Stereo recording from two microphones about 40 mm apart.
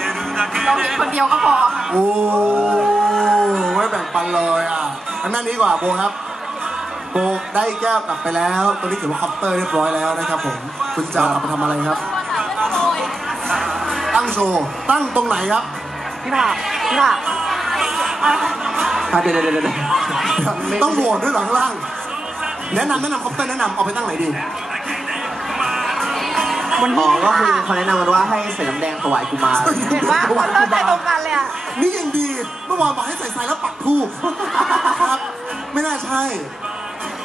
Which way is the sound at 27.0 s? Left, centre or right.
Centre.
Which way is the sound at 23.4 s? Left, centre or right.
Centre.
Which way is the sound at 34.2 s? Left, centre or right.
Centre.